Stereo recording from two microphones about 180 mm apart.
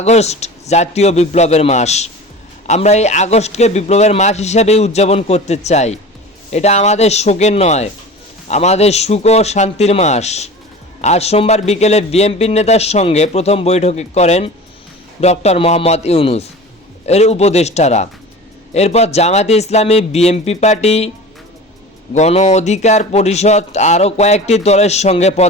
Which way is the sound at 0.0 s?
35° left (ahead or behind).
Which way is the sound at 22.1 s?
40° left (ahead or behind).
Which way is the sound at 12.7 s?
35° left (ahead or behind).